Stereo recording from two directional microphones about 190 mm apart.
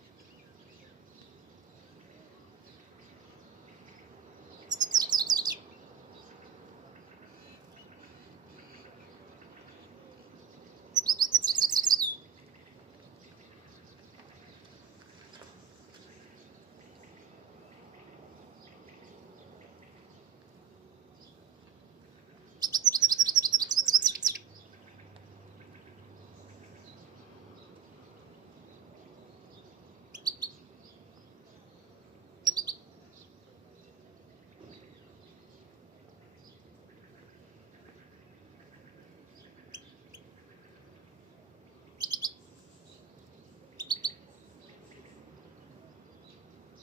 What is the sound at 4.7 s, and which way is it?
Chirp, 20° right (ahead or behind).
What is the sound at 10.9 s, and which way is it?
Chirp, 20° right (ahead or behind).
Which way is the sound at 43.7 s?
20° right (ahead or behind).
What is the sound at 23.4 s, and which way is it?
Chirp, 20° right (ahead or behind).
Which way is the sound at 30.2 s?
20° right (ahead or behind).